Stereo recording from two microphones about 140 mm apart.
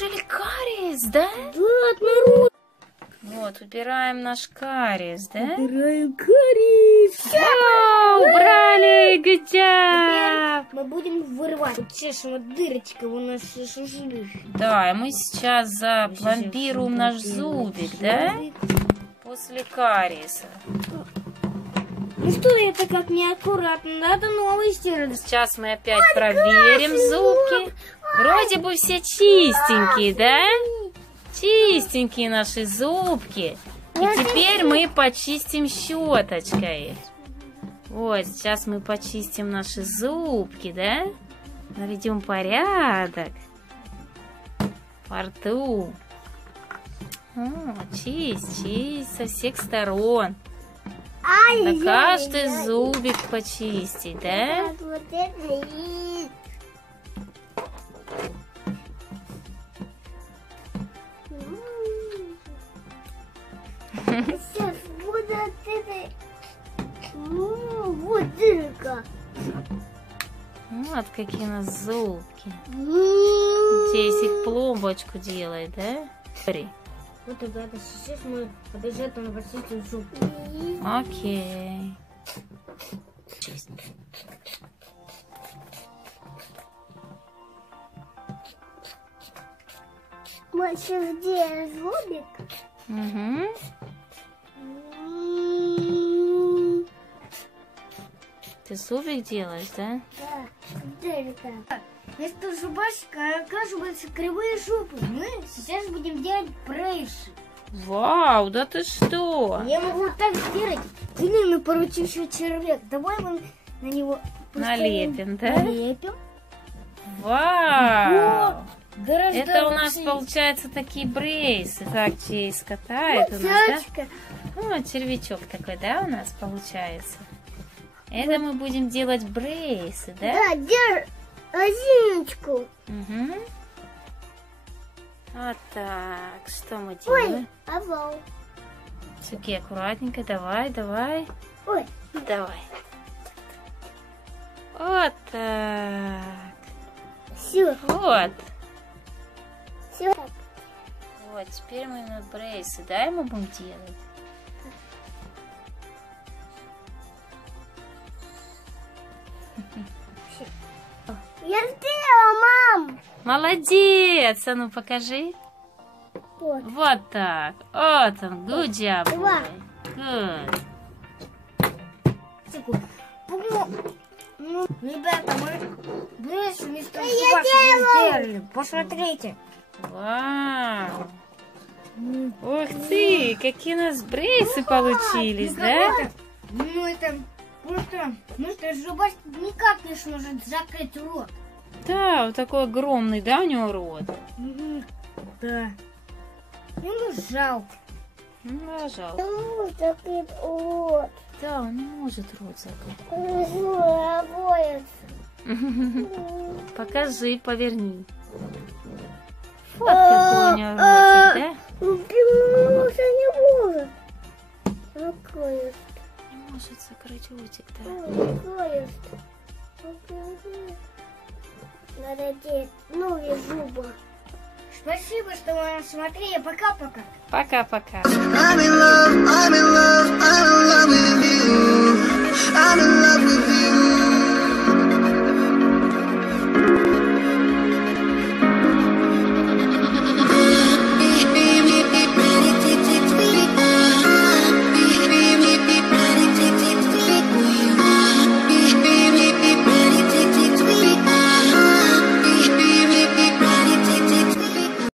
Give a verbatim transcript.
Кариес, да? Вот, народ. Вот, убираем наш кариес, да? Убираем кариес. Все, убрали, гудя. Мы будем вырывать. Вот чешем от дырочка у нас шушуры. Да, и мы сейчас запломбируем наш зубик, да? После кариеса. Ну что, это как неаккуратно, надо новый стирать. Сейчас мы опять Ой, проверим красный, зубки. Вроде бы все чистенькие, да? Чистенькие наши зубки. И теперь мы почистим щеточкой. Вот, сейчас мы почистим наши зубки, да? Наведем порядок во рту. О, чисть, чисть со всех сторон. На каждый зубик почистить, да? Вот это есть. Сейчас вот это. Вот дырка. Вот какие у нас зубки. Здесь их пломбочку делает, да? Смотри. Вот, ребята, сейчас мы обязательно почистим зубки. Окей. Чисть. Вот сейчас где зубик? Угу. Ты зубик делаешь, да? Да, дырка. Вместо зубочка оказываются кривые зубы. Мы сейчас будем делать брейши. Вау, да ты что? Я могу вот так сделать. Ты мне поручил еще червяк. Давай мы на него налепим, да? Налепим. Вау! Это у нас получается такие брейсы. Так, Чейз катает у нас, да? Ну, червячок такой, да, у нас получается. Это мы будем делать брейсы, да? Да, держи. Резиночку. Угу. Вот так. Что мы делаем? Ой, овал. Суки, аккуратненько. Давай, давай. Ой. Давай. Вот так. Все. Вот. Все. Вот, теперь мы на брейсы, да, мы будем делать? Я сделала, мам! Молодец! А ну покажи. Вот, вот так. Вот он, good job. Good. Ну, ребята, мы брейс вместо зубов сделали. Посмотрите. Вау. Ух ты, какие у нас брейсы получились, да? Ну это... Просто, ну что, зубач никак не сможет закрыть рот. Да, вот такой огромный, да, у него рот? Mm-hmm. Да. Ему жалко. Ну, жалко. Он может закрыть рот. Да, он не может рот закрыть. Покажи, поверни. Вот какой у него ротик, да? Не может. Закрыть. Может закрыть ротик, да? Надо делать новые зубы. Спасибо, что вы смотрели. Пока-пока. Пока-пока. I'm in love, I'm in love, I'm in love with you. I'm in love with you.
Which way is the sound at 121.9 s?
15° left (ahead or behind).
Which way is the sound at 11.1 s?
30° left (ahead or behind).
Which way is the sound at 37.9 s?
5° left (ahead or behind).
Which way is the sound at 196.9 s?
20° left (ahead or behind).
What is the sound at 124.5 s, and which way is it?
Speech, 5° left (ahead or behind).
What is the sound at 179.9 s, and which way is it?
Speech, centre (ahead or behind).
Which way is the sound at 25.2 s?
5° left (ahead or behind).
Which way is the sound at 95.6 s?
40° right (ahead or behind).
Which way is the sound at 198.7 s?
5° left (ahead or behind).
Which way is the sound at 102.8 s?
5° right (ahead or behind).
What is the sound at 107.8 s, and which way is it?
Speech, 15° left (ahead or behind).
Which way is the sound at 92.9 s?
Centre (ahead or behind).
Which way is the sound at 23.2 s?
35° left (ahead or behind).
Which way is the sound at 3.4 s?
5° left (ahead or behind).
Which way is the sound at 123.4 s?
10° right (ahead or behind).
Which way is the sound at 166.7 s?
5° right (ahead or behind).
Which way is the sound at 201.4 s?
20° left (ahead or behind).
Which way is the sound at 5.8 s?
90° left.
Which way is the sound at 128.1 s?
Centre (ahead or behind).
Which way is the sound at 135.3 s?
5° left (ahead or behind).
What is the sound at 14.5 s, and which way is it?
Speech, centre (ahead or behind).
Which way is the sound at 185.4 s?
15° left (ahead or behind).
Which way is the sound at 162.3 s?
5° left (ahead or behind).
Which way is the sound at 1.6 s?
40° left (ahead or behind).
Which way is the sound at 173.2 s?
10° left (ahead or behind).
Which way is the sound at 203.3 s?
5° right (ahead or behind).